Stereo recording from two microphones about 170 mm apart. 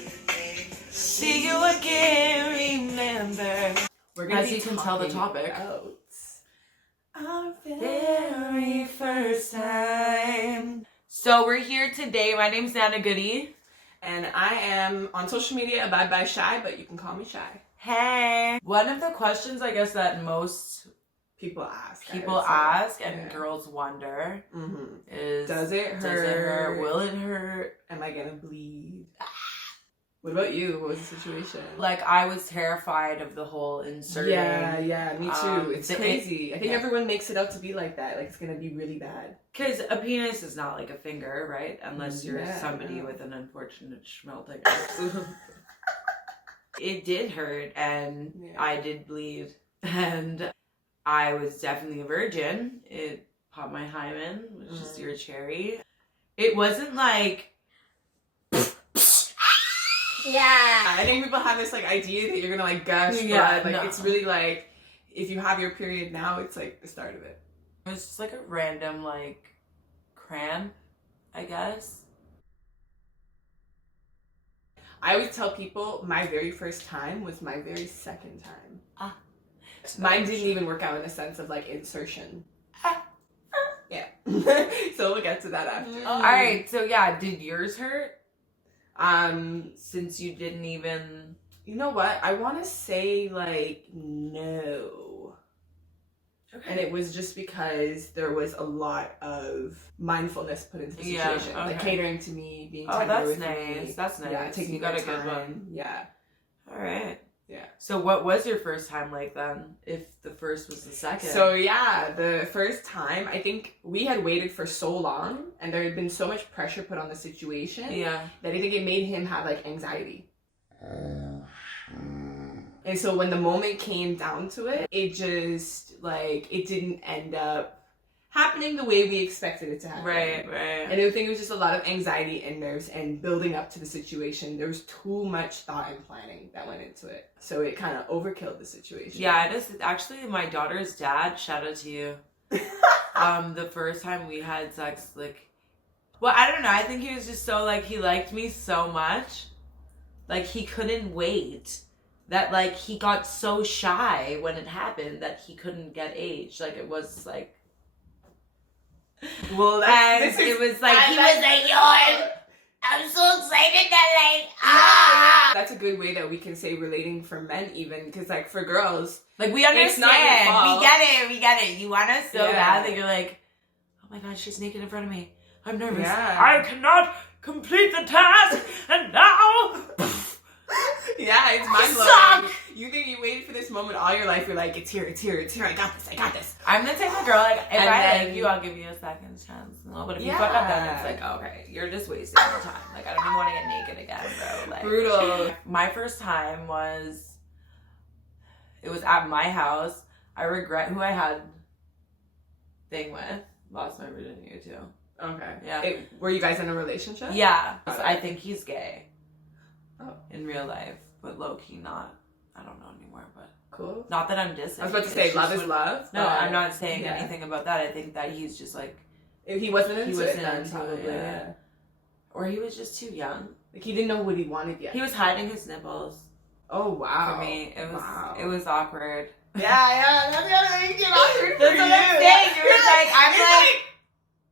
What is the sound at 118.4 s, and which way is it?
Speech, 15° right (ahead or behind).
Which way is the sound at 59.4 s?
10° left (ahead or behind).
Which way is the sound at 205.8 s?
15° right (ahead or behind).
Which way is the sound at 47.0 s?
5° left (ahead or behind).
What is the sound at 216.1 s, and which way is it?
Speech, 10° left (ahead or behind).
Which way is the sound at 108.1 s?
5° left (ahead or behind).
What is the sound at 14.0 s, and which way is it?
Speech, 15° right (ahead or behind).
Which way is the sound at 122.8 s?
15° right (ahead or behind).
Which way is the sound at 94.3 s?
15° right (ahead or behind).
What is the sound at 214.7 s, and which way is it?
Speech, 15° right (ahead or behind).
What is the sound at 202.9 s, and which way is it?
Speech, 10° left (ahead or behind).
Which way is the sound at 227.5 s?
10° left (ahead or behind).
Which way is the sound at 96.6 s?
10° right (ahead or behind).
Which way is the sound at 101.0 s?
10° left (ahead or behind).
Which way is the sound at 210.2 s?
10° left (ahead or behind).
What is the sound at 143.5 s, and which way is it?
A woman's voice, 5° left (ahead or behind).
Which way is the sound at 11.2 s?
5° left (ahead or behind).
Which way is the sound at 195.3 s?
10° left (ahead or behind).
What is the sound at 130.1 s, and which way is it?
Speech, 5° left (ahead or behind).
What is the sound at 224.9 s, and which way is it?
Speech, 10° left (ahead or behind).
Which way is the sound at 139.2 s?
5° left (ahead or behind).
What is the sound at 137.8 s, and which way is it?
Speech, 15° right (ahead or behind).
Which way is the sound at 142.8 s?
15° right (ahead or behind).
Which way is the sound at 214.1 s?
10° left (ahead or behind).